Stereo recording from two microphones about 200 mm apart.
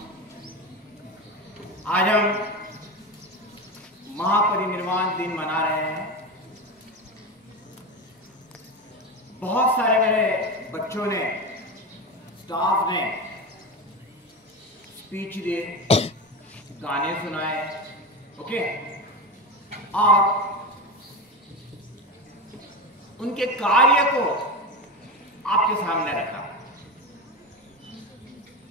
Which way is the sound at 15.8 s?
30° left (ahead or behind).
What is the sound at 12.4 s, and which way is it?
A man's voice, 20° left (ahead or behind).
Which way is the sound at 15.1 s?
10° left (ahead or behind).